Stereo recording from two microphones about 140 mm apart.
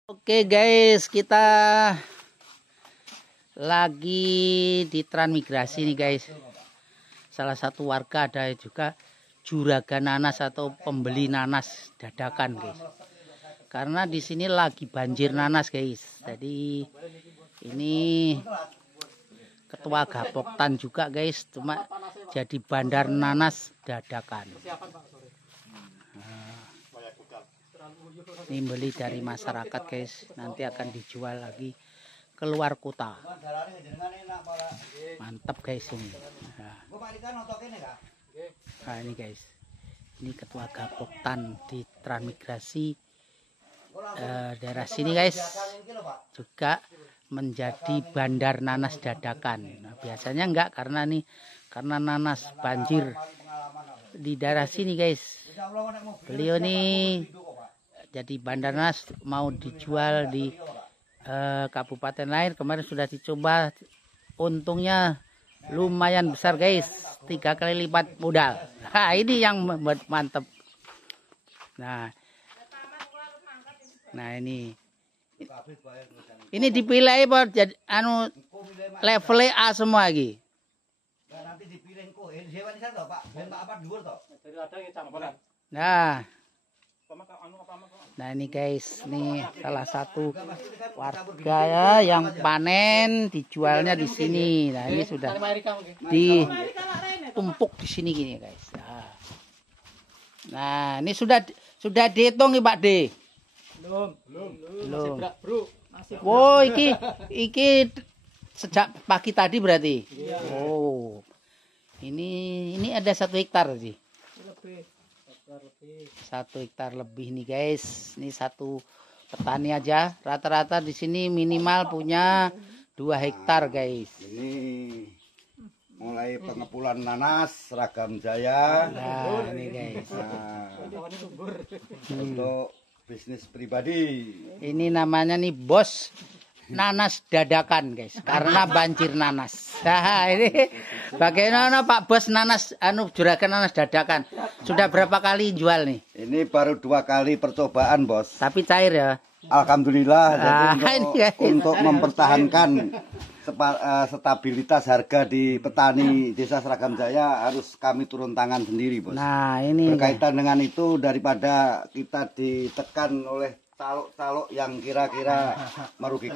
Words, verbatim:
Oke guys, kita lagi di transmigrasi nih guys. Salah satu warga ada juga juragan nanas atau pembeli nanas dadakan guys. Karena di sini lagi banjir nanas guys. Jadi ini ketua Gapoktan juga guys, cuma jadi bandar nanas dadakan. Ini beli dari masyarakat guys, nanti akan dijual lagi keluar kota. Mantap guys ini. Nah ini guys, ini ketua Gapoktan di transmigrasi eh, daerah sini guys, juga menjadi bandar nanas dadakan. Nah, biasanya enggak, karena nih karena nanas banjir di daerah sini guys. Beliau nih jadi bandar nanas mau dijual di eh, kabupaten lain. Kemarin sudah dicoba, untungnya lumayan besar guys, tiga kali lipat modal. Nah ini yang mantep. Nah, nah ini ini dipilih buat jadi anu levelnya A semua lagi. Nanti dipilih kok Pak, apa dhuwur to? Nah. Nah ini guys, nih salah satu warga ya yang panen, dijualnya di sini. Nah ini sudah ditumpuk di sini gini guys. Nah ini sudah sudah dihitung nih Pak D. Belum, belum, belum. Wow, iki iki sejak pagi tadi berarti. Oh, ini ini ada satu hektar sih. Lebih. Satu hektar lebih nih guys. Ini satu petani aja rata-rata di sini minimal punya dua hektar guys. Ini mulai pengepulan nanas Seragam Jaya. Nah ini guys. Nah, untuk bisnis pribadi. Ini namanya nih bos nanas dadakan guys, karena banjir nanas. Nah ini bagaimana Pak Bos nanas anu juragan nanas dadakan? Sudah berapa kali jual nih? Ini baru dua kali percobaan bos. Tapi cair ya? Alhamdulillah. Ah, jadi untuk, untuk mempertahankan sepa, uh, stabilitas harga di petani Desa Seragam Jaya harus kami turun tangan sendiri bos. Nah ini berkaitan ya. Dengan itu, daripada kita ditekan oleh calok-calok yang kira-kira merugikan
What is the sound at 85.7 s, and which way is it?
Speech, 5° left (ahead or behind).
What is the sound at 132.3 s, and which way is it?
Speech, 70° left (ahead or behind).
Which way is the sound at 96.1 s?
10° left (ahead or behind).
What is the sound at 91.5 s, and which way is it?
Speech, 15° left (ahead or behind).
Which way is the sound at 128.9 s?
5° left (ahead or behind).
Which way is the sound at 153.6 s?
10° left (ahead or behind).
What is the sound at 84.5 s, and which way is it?
Speech, 10° left (ahead or behind).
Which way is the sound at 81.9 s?
90° left.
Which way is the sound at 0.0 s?
Centre (ahead or behind).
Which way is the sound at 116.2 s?
Centre (ahead or behind).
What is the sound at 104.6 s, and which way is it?
Speech, 10° right (ahead or behind).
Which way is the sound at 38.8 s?
10° left (ahead or behind).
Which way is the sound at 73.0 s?
5° right (ahead or behind).